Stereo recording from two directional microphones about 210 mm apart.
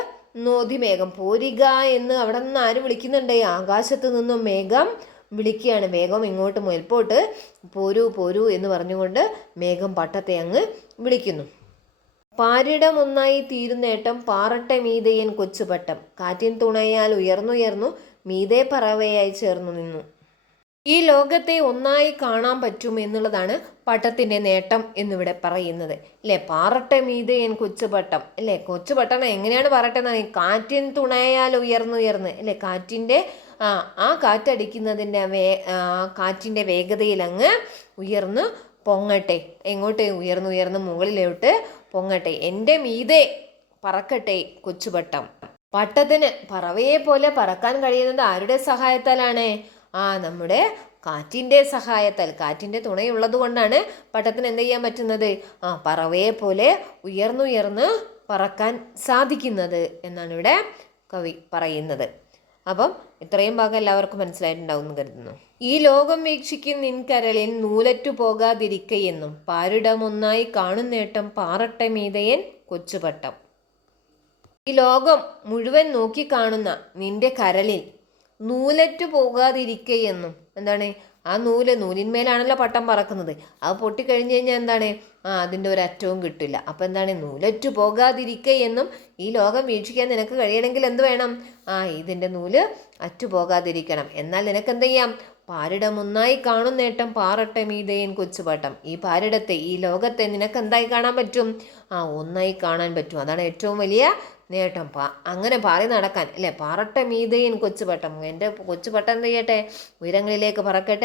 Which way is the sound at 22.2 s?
15° left (ahead or behind).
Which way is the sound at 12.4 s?
15° left (ahead or behind).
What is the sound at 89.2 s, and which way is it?
A woman's voice, 15° left (ahead or behind).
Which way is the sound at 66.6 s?
15° left (ahead or behind).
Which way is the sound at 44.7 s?
20° left (ahead or behind).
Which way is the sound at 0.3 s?
15° left (ahead or behind).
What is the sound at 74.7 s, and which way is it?
A woman's voice, 15° left (ahead or behind).